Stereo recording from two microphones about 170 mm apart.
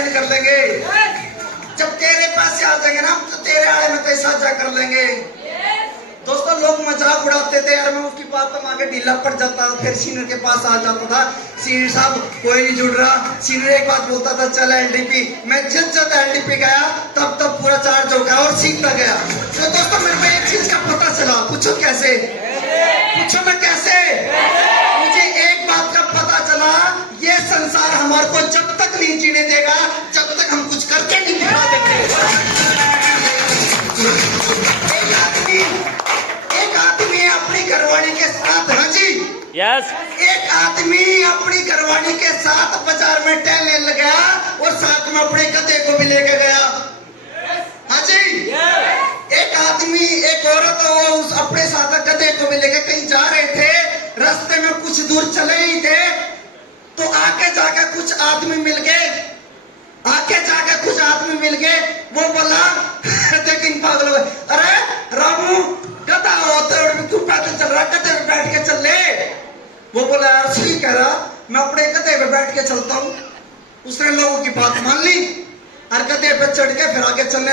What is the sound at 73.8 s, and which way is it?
Speech, 60° left (ahead or behind).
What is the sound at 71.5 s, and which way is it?
Speech, 55° left (ahead or behind).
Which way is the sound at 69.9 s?
60° left (ahead or behind).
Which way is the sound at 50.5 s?
55° left (ahead or behind).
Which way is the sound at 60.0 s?
60° left (ahead or behind).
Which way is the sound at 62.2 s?
60° left (ahead or behind).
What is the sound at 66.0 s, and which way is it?
Music, 60° left (ahead or behind).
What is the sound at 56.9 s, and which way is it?
Speech, 60° left (ahead or behind).